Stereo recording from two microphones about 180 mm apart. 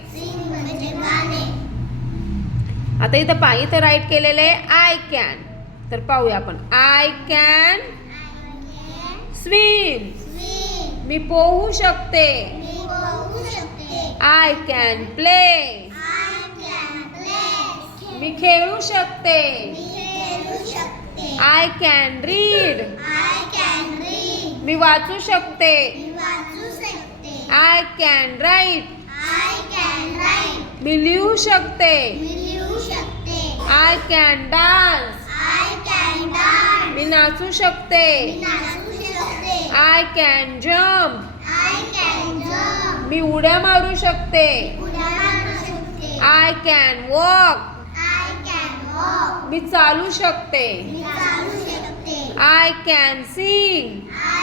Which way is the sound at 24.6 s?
10° left (ahead or behind).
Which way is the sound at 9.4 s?
15° left (ahead or behind).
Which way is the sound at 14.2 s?
15° left (ahead or behind).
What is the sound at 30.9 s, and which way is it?
A woman's voice, 15° left (ahead or behind).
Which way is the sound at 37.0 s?
20° left (ahead or behind).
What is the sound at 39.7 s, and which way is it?
A woman's voice, 20° left (ahead or behind).